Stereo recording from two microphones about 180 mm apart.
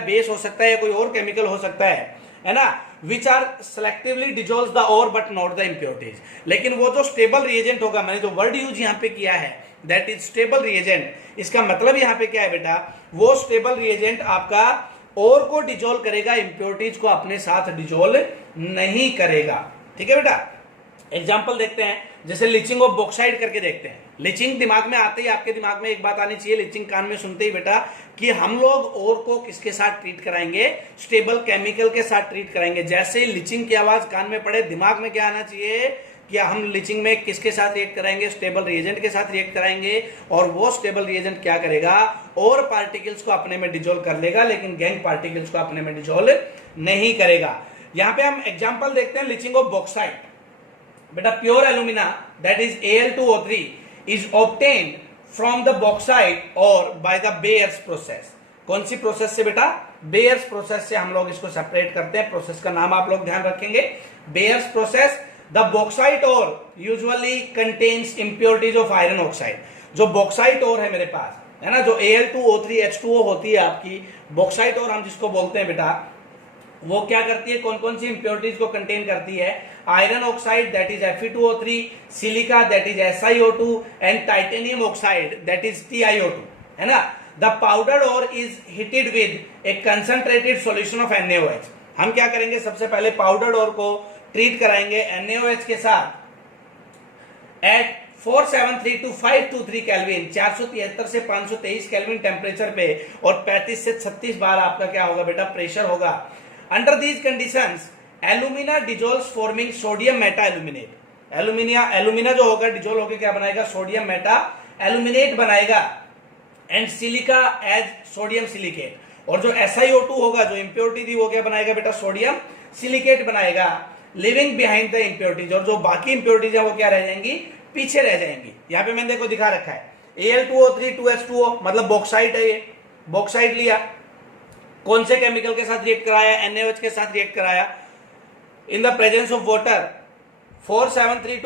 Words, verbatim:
Base हो सकता है या कोई और केमिकल हो सकता है, है ना, which are selectively dissolve the ore but not the impurities. लेकिन वो जो स्टेबल रिएजेंट होगा, मैंने जो वर्ड यूज यहाँ पे किया है दैट इज स्टेबल रिएजेंट, इसका मतलब यहाँ पे क्या है बेटा, वो स्टेबल रिएजेंट आपका ओर को डिजोल्व करेगा, इम्प्योरिटीज को अपने साथ डिजोल्व नहीं करेगा। ठीक है बेटा, एग्जाम्पल देखते हैं, जैसे लीचिंग ऑफ बॉक्साइड करके देखते हैं। लीचिंग दिमाग में आते ही आपके दिमाग में एक बात आनी चाहिए, लीचिंग कान में सुनते ही बेटा, कि हम लोग ओर को किसके साथ ट्रीट कराएंगे, स्टेबल केमिकल के साथ ट्रीट कराएंगे। जैसे ही लीचिंग की आवाज कान में पड़े, दिमाग में क्या आना चाहिए कि हम लीचिंग में किसके साथ रिएक्ट कराएंगे, स्टेबल रिएजेंट के साथ रिएक्ट कराएंगे, और वो स्टेबल रिएजेंट क्या करेगा, और पार्टिकल्स को अपने में डिजोल्व कर लेगा, लेकिन गैंग पार्टिकल्स को अपने में डिजोल्व नहीं करेगा। यहां पे हम एग्जांपल देखते हैं, लीचिंग ऑफ बॉक्साइट। बेटा pure alumina that is A L two O three is obtained from the bauxite और बाय द बेयर्स प्रोसेस। कौन सी प्रोसेस से बेटा, बेयर्स प्रोसेस से हम लोग इसको सेपरेट करते हैं। प्रोसेस का नाम आप लोग ध्यान रखेंगे, bears process. The bauxite ore usually contains impurities of iron oxide. जो बॉक्साइट ओर है मेरे पास, है ना, जो A L two O three H two O होती है आपकी, बॉक्साइट ओर हम जिसको बोलते हैं बेटा, वो क्या करती है, कौन कौन सी इंप्योरिटीज को कंटेन करती है, iron oxide that is F E two O three, silica that is S I O two, and titanium oxide that is T I O two, है ना। The powdered ore is heated with A concentrated solution of N A O H. हम क्या करेंगे, सबसे पहले powdered ओर को treat कराएंगे N A O H के साथ eight four seven three to five to three kelvin, चार सौ तिहत्तर से पांच सौ तेईस केल्विन टेम्परेचर पे, और पैंतीस से छत्तीस बार आपका क्या होगा बेटा, प्रेशर होगा। Under these conditions, alumina dissolves forming sodium meta-aluminate. Alumina, alumina जो होगा डिजोल्व होकर क्या बनाएगा, सोडियम मेटा एल्यूमिनेट बनाएगा, and silica as sodium silicate. और जो एस आई ओ टू होगा, जो इंप्योरिटी थी, वो क्या बनाएगा बेटा, सोडियम सिलिकेट बनाएगा, लिविंग बिहाइंड द इंप्योरिटीज। और जो बाकी इंप्योरिटीज है वो क्या रह जाएंगी, पीछे रह जाएंगी। यहाँ पे मैंने देखो दिखा रखा है A L two O three to H two O, मतलब बॉक्साइट है, ये बॉक्साइट लिया, कौन से केमिकल के साथ रिएक्ट कराया, एन ए ओ एच के साथ रिएक्ट कराया, in the presence of water four seven three to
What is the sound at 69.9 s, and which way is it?
A man's voice, 35° left (ahead or behind).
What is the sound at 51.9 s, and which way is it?
Speech, 45° left (ahead or behind).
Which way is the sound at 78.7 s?
45° left (ahead or behind).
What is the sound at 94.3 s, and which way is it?
A man's voice, 40° left (ahead or behind).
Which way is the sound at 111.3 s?
30° left (ahead or behind).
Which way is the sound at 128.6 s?
40° left (ahead or behind).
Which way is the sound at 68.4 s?
45° left (ahead or behind).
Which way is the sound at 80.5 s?
45° left (ahead or behind).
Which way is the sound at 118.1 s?
45° left (ahead or behind).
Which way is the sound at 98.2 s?
45° left (ahead or behind).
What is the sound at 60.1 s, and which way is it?
A man's voice, 20° left (ahead or behind).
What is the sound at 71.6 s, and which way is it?
A man's voice, 45° left (ahead or behind).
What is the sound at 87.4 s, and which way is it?
Speech, 45° left (ahead or behind).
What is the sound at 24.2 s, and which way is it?
Speech, 50° left (ahead or behind).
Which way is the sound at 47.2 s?
30° left (ahead or behind).